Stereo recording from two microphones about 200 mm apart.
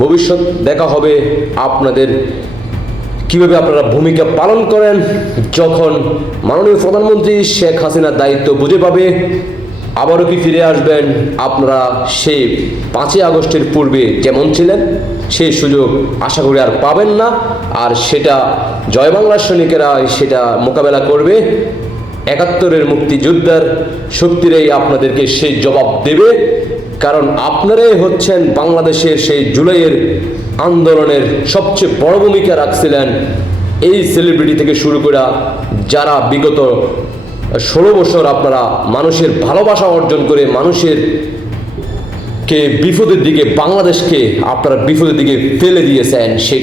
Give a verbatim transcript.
ভবিষ্যৎ দেখা হবে আপনাদের কিভাবে আপনারা ভূমিকা পালন করেন যখন মাননীয় প্রধানমন্ত্রী শেখ হাসিনার দায়িত্ব বুঝে পাবে। আবারও কি ফিরে আসবেন আপনারা সেই পাঁচই আগস্টের পূর্বে যেমন ছিলেন? সেই সুযোগ আশা করি আর পাবেন না। আর সেটা জয় বাংলার সৈনিকেরা সেটা মোকাবেলা করবে। একাত্তরের মুক্তিযোদ্ধার শক্তিরাই আপনাদেরকে সেই জবাব দেবে, কারণ আপনারাই হচ্ছেন বাংলাদেশের সেই জুলাইয়ের আন্দোলনের সবচেয়ে বড় ভূমিকা রাখছিলেন। এই সেলিব্রিটি থেকে শুরু করে যারা বিগত ষোলো বছর আপনারা মানুষের ভালোবাসা অর্জন করে মানুষের কে বিপদের দিকে বাংলাদেশকে আপনারা বিপদের দিকে ফেলে দিয়েছেন।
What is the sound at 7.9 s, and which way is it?
A man's voice, 5° left (ahead or behind).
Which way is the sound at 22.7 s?
5° left (ahead or behind).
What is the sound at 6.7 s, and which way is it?
A man's voice, 25° left (ahead or behind).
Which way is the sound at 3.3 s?
Centre (ahead or behind).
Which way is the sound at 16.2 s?
5° left (ahead or behind).